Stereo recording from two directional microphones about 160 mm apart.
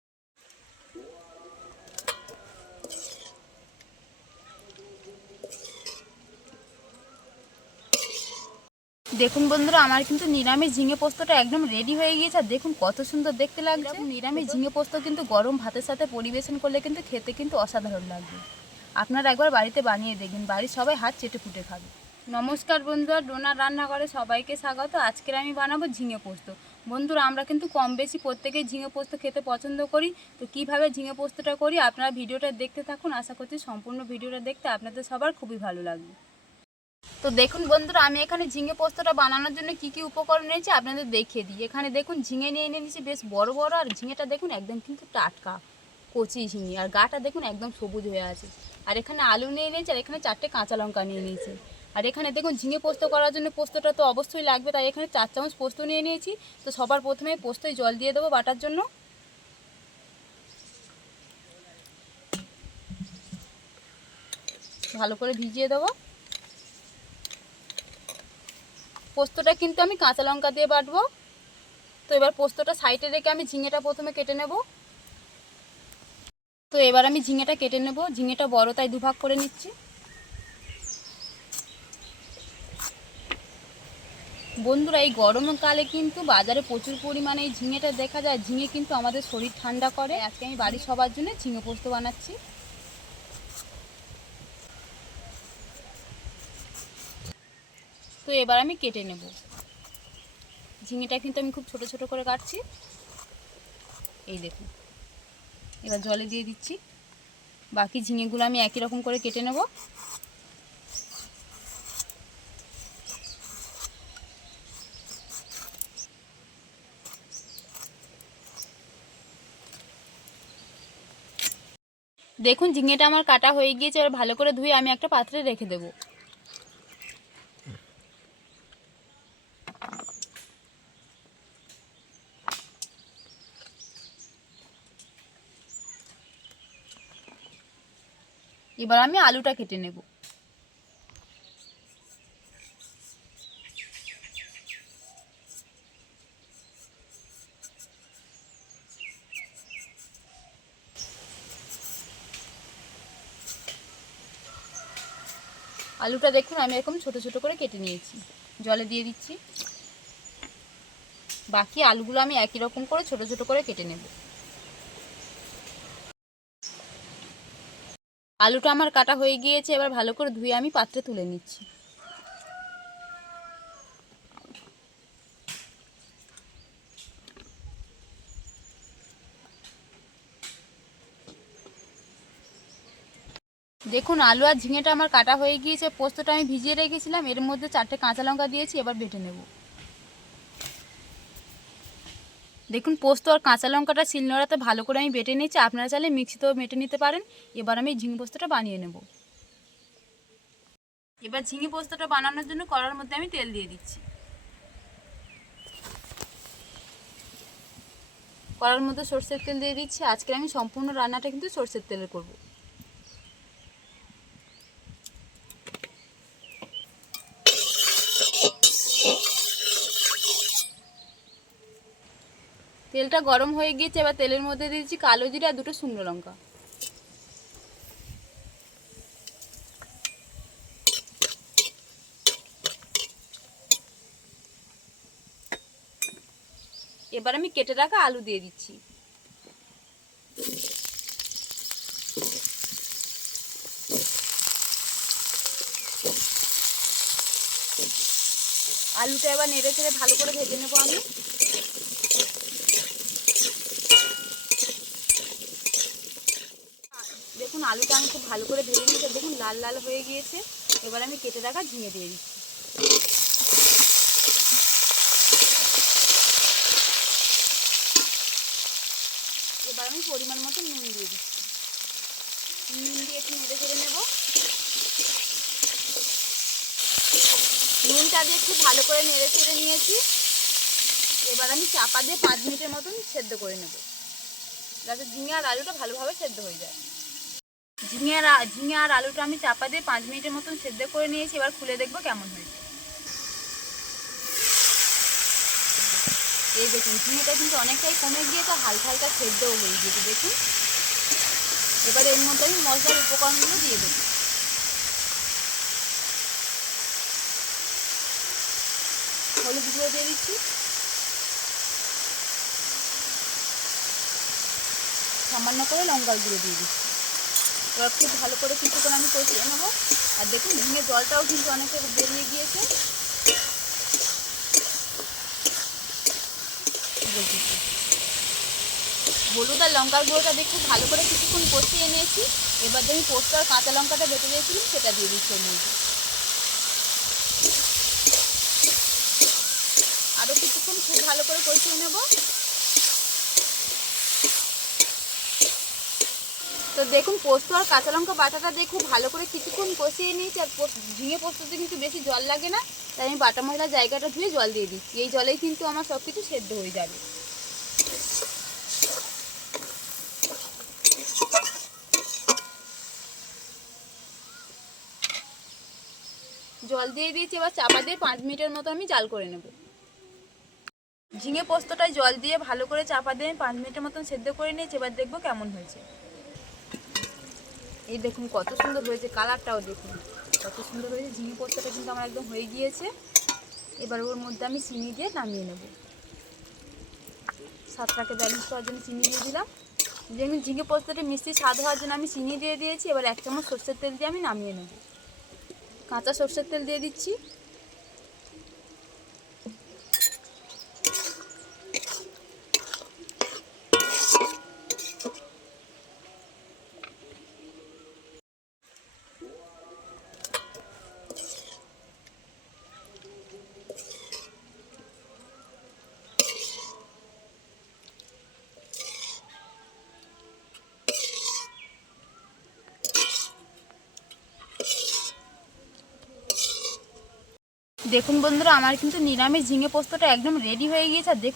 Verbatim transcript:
দেখুন বন্ধুরা, আমার কিন্তু নিরামিষ ঝিঙে পোস্তটা একদম রেডি হয়ে গিয়েছে। আর দেখুন কত সুন্দর দেখতে লাগছে। নিরামিষ ঝিঙে পোস্ত কিন্তু গরম ভাতের সাথে পরিবেশন করলে কিন্তু খেতে কিন্তু অসাধারণ লাগবে। আপনারা একবার বাড়িতে বানিয়ে দেখবেন, বাড়ির সবাই হাত চেটে ফুটে খাবে। নমস্কার বন্ধুরা, ডোনার রান্নাঘরে সবাইকে স্বাগত। আজকের আমি বানাবো ঝিঙে পোস্ত। বন্ধুরা, আমরা কিন্তু কম বেশি প্রত্যেকেই ঝিঙে পোস্ত খেতে পছন্দ করি। তো কিভাবে ঝিঙে পোস্তটা করি আপনারা ভিডিওটা দেখতে থাকুন। আশা করছি সম্পূর্ণ ভিডিওটা দেখতে আপনাদের সবার খুবই ভালো লাগবে। তো দেখুন বন্ধুরা, আমি এখানে ঝিঙে পোস্তটা বানানোর জন্য কি কি উপকরণ নিয়েছি আপনাদের দেখিয়ে দিই। এখানে দেখুন ঝিঙে নিয়ে নিয়েছি বেশ বড় বড়, আর ঝিঙেটা দেখুন একদম কিন্তু টাটকা কচি ঝিঙে, আর গাটা দেখুন একদম সবুজ হয়ে আছে। আর এখানে আলু নিয়ে নিয়েছি, আর এখানে চারটে কাঁচা লঙ্কা নিয়ে নিয়েছি। আর এখানে দেখুন ঝিঙে পোস্ত করার জন্য পোস্তটা তো অবশ্যই লাগবে, তাই এখানে চার চামচ পোস্ত নিয়ে নিয়েছি। তো সবার প্রথমে পোস্তয় জল দিয়ে দেবো বাটার জন্য। ভালো করে ভিজিয়ে দেবো। পোস্তটা কিন্তু আমি কাঁচা লঙ্কা দিয়ে বাটবো। তো এবার পোস্তটা সাইডে রেখে আমি ঝিঙেটা প্রথমে কেটে নেব। তো এবার আমি ঝিঙেটা কেটে নেব। ঝিঙেটা বড় তাই দুভাগ করে নিচ্ছি। বন্ধুরা, এই গরমকালে কিন্তু বাজারে প্রচুর পরিমাণে এই ঝিঙেটা দেখা যায়। ঝিঙে কিন্তু আমাদের শরীর ঠান্ডা করে। আজকে আমি বাড়ির সবার জন্য ঝিঙে পোস্ত বানাচ্ছি। তো এবার আমি কেটে নেব। ঝিঙেটা কিন্তু আমি খুব ছোট ছোট করে কাটছি। এই দেখুন, এবার জলে দিয়ে দিচ্ছি। বাকি ঝিঙেগুলো আমি একই রকম করে কেটে নেব। দেখুন ঝিঙেটা আমার কাটা হয়ে গিয়েছে। এবার ভালো করে ধুয়ে আমি একটা পাত্রে রেখে দেব। এবার আমি আলুটা কেটে নেব। আলুটা দেখুন আমি এরকম ছোট ছোট করে কেটে নিয়েছি। জলে দিয়ে দিচ্ছি। বাকি আলুগুলো আমি একই রকম করে ছোট ছোট করে কেটে নেব। আলুটা আমার কাটা হয়ে গিয়েছে। এবার ভালো করে ধুয়ে আমি পাত্রে তুলে নিচ্ছি। দেখুন আলু আর ঝিঙেটা আমার কাটা হয়ে গিয়েছে। পোস্তটা আমি ভিজিয়ে রেখেছিলাম, এর মধ্যে চারটে কাঁচা লঙ্কা দিয়েছি। এবার বেটে নেব। দেখুন পোস্ত আর কাঁচা লঙ্কাটা শিলনোড়াতে ভালো করে আমি বেটে নিয়েছি। আপনারা চাইলে মিক্সিতেও বেটে নিতে পারেন। এবার আমি ঝিঙে পোস্তটা বানিয়ে নেব। এবার ঝিঙে পোস্তটা বানানোর জন্য কড়ার মধ্যে আমি তেল দিয়ে দিচ্ছি। কড়ার মধ্যে সরষের তেল দিয়ে দিচ্ছি। আজকে আমি সম্পূর্ণ রান্নাটা কিন্তু সরষের তেলে করব। তেলটা গরম হয়ে গিয়েছে, এবার তেলের মধ্যে দিয়েছি কালো জিরা আর দুটো শুকনো লঙ্কা। এবার আমি কেটে রাখা আলু দিয়ে দিচ্ছি। আলুটা এবার নেড়ে চেড়ে ভালো করে ভেজে নেবো আমি। দেখুন আলুটা আমি খুব ভালো করে ভেজে নিয়েছি, দেখুন লাল লাল হয়ে গিয়েছে। এবার আমি কেটে রাখা ঝিঙে দিয়ে দিচ্ছি। এবার আমি পরিমাণ মতো নুন দিয়ে দিচ্ছি। নুন দিয়ে একটু নেড়ে চেড়ে নেব। নুনটা দিয়ে একটু ভালো করে নেড়ে চেড়ে নিয়েছি। এবার আমি চাপা দিয়ে পাঁচ মিনিটের মতন সেদ্ধ করে নেব, যাতে ঝিঙে আর আলুটা ভালোভাবে সেদ্ধ হয়ে যায়। ঝিঙে আর ঝিঙে আর আলুটা আমি চাপা দিয়ে পাঁচ মিনিটের মতন সেদ্ধ করে নিয়েছি। এবার খুলে দেখবো কেমন হয়েছে। এই দেখুন ঝিঙেটা কিন্তু অনেকটাই কমে গিয়েছে, হালকা হালকা সেদ্ধও হয়ে গিয়েছে দেখুন। এবার এর মধ্যে আমি মশলার উপকরণগুলো দিয়ে দেবো। হলুদ গুঁড়ো দিয়ে দিচ্ছি, সামান্য করে লঙ্কার গুঁড়ো দিয়ে দিচ্ছি। এবার খুব ভালো করে কিছুক্ষণ আমি কষিয়ে নেবো। আর দেখুন ঝিঙে জলটাও কিন্তু অনেকটা বেরিয়ে গিয়েছে। হলুদ আর লঙ্কার গুঁড়োটা দেখুন ভালো করে কিছুক্ষণ কষিয়ে নিয়েছি। এবার যে আমি পোস্ত আর কাঁচা লঙ্কাটা বেটে দিয়েছিলাম সেটা দিয়ে দিচ্ছি এর মধ্যে। আরও কিছুক্ষণ খুব ভালো করে কষিয়ে নেব। তো দেখুন পোস্ত আর কাঁচা লঙ্কা বাটাটা দিয়ে খুব ভালো করে কিছুক্ষণ কষিয়ে নিয়েছি। আর ঝিঙে পোস্ততে কিন্তু বেশি জল লাগে না, তাই আমি বাটা মশলার জায়গাটা ধুয়ে জল দিয়ে দিচ্ছি। এই জলেই কিন্তু আমার সব কিছু সেদ্ধ হয়ে যাবে। জল দিয়ে দিয়েছি। এবার চাপা দিয়ে পাঁচ মিনিটের মতো আমি জাল করে নেব। ঝিঙে পোস্তটায় জল দিয়ে ভালো করে চাপা দিয়ে আমি পাঁচ মিনিটের মতন সেদ্ধ করে নিয়েছি। এবার দেখবো কেমন হয়েছে। এই দেখুন কত সুন্দর হয়েছে, কালারটাও দেখুন কত সুন্দর হয়েছে। ঝিঙে পোস্তটা কিন্তু আমার একদম হয়ে গিয়েছে। এবার ওর মধ্যে আমি চিনি দিয়ে নামিয়ে নেব। স্বাদটাকে ব্যালেন্স করার জন্য চিনি দিয়ে দিলাম। যেমন ঝিঙে পোস্তটা মিষ্টি স্বাদ হওয়ার জন্য আমি চিনি দিয়ে দিয়েছি। এবার এক চামচ সরষের তেল দিয়ে আমি নামিয়ে নেব। কাঁচা সরষের তেল দিয়ে দিচ্ছি। দেখুন বন্ধুরা আমার কিন্তু নিরামিষ ঝিঙে পোস্তটা একদম রেডি হয়ে গিয়েছে। আর দেখুন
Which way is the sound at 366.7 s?
25° right (ahead or behind).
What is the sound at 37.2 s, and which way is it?
A woman's voice, 15° left (ahead or behind).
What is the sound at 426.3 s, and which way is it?
Stir, 40° left (ahead or behind).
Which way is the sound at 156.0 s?
25° left (ahead or behind).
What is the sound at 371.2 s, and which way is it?
A woman's voice, centre (ahead or behind).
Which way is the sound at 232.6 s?
35° left (ahead or behind).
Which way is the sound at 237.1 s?
40° right (ahead or behind).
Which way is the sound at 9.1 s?
15° left (ahead or behind).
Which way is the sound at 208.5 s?
15° right (ahead or behind).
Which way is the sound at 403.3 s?
30° left (ahead or behind).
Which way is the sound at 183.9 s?
25° left (ahead or behind).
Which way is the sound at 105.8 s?
45° left (ahead or behind).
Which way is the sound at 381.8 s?
15° right (ahead or behind).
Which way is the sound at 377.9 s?
10° right (ahead or behind).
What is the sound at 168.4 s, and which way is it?
Speech, 35° left (ahead or behind).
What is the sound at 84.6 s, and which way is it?
Speech, 35° left (ahead or behind).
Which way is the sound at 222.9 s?
30° right (ahead or behind).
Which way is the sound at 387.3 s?
20° right (ahead or behind).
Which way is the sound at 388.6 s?
25° left (ahead or behind).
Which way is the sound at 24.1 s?
Centre (ahead or behind).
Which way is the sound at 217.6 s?
40° left (ahead or behind).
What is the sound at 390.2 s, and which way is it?
A woman's voice, 10° right (ahead or behind).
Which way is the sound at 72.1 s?
35° left (ahead or behind).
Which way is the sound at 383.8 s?
20° right (ahead or behind).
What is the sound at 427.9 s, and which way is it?
Speech, 15° left (ahead or behind).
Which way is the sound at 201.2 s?
5° right (ahead or behind).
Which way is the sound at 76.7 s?
35° left (ahead or behind).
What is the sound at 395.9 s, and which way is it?
A woman's voice, 20° right (ahead or behind).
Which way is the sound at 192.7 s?
5° left (ahead or behind).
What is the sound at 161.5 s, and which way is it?
Speech, 40° left (ahead or behind).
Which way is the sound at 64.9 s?
25° left (ahead or behind).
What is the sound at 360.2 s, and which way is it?
Stir, 20° left (ahead or behind).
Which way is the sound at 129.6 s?
20° left (ahead or behind).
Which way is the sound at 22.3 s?
5° left (ahead or behind).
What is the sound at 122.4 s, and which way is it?
A woman's voice, 35° left (ahead or behind).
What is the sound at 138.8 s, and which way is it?
A woman's voice, 20° left (ahead or behind).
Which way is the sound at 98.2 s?
40° left (ahead or behind).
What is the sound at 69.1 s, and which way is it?
Speech, 25° left (ahead or behind).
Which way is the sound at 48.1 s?
35° left (ahead or behind).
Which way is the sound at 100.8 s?
40° left (ahead or behind).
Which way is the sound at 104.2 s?
40° left (ahead or behind).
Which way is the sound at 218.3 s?
35° left (ahead or behind).